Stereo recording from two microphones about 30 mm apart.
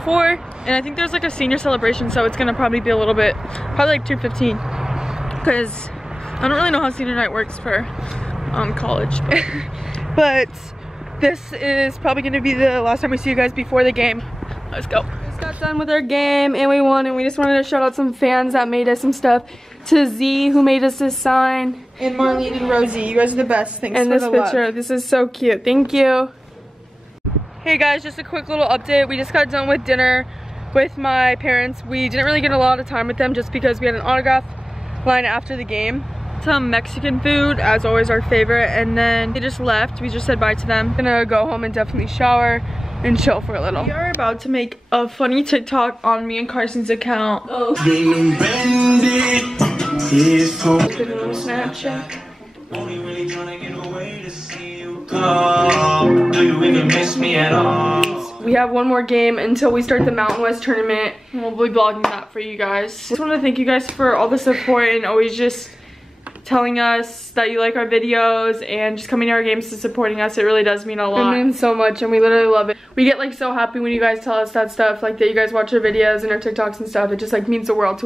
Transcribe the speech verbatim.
four, and I think there's like a senior celebration, so it's gonna probably be a little bit, probably like two fifteen, because I don't really know how senior night works for um, college, but, but this is probably gonna be the last time we see you guys before the game. Let's go. We just got done with our game and we won, and we just wanted to shout out some fans that made us some stuff. To Z, who made us this sign. And Marlene and Rosie, you guys are the best. Thanks and for the love. And this picture, this is so cute. Thank you. Hey guys, just a quick little update. We just got done with dinner with my parents. We didn't really get a lot of time with them just because we had an autograph line after the game. Some Mexican food, as always our favorite, and then they just left. We just said bye to them. Gonna go home and definitely shower and chill for a little. We are about to make a funny TikTok on me and Carson's account. Oh. Snapchat. Only really trying to get away to see you go. Do you even miss me at all? We have one more game until we start the Mountain West tournament, and we'll be vlogging that for you guys. Just want to thank you guys for all the support and always just telling us that you like our videos and just coming to our games and supporting us. It really does mean a lot. It means so much, and we literally love it. We get like so happy when you guys tell us that stuff, like that you guys watch our videos and our TikToks and stuff. It just like means the world to us.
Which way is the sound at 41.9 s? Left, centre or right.
Centre.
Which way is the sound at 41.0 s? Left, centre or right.
Right.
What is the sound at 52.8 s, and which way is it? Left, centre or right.
Music, right.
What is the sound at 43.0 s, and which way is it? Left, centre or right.
Music, centre.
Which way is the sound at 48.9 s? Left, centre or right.
Right.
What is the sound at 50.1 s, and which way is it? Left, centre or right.
Speech, centre.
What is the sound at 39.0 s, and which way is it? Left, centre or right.
A woman's voice, centre.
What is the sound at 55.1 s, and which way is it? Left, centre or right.
Music, right.